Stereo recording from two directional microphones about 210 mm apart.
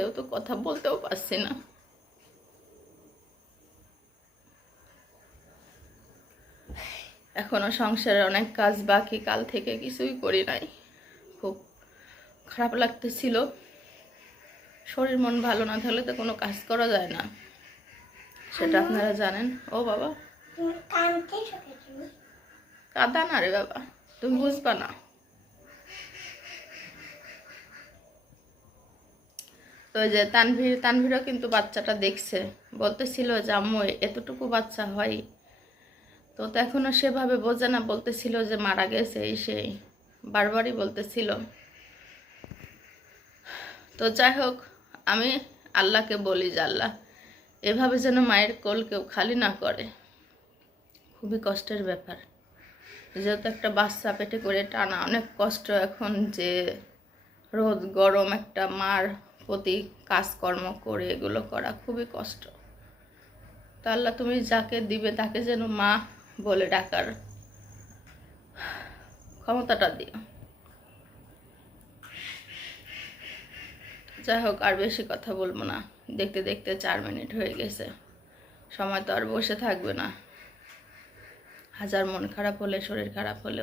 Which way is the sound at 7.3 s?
10° right (ahead or behind).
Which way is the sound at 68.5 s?
10° right (ahead or behind).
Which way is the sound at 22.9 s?
15° right (ahead or behind).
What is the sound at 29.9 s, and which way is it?
A woman's voice, 15° right (ahead or behind).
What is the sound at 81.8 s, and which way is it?
Speech, 5° right (ahead or behind).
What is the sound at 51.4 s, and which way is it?
A woman's voice, 5° right (ahead or behind).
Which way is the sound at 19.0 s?
10° right (ahead or behind).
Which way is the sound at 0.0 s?
5° right (ahead or behind).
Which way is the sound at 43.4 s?
10° right (ahead or behind).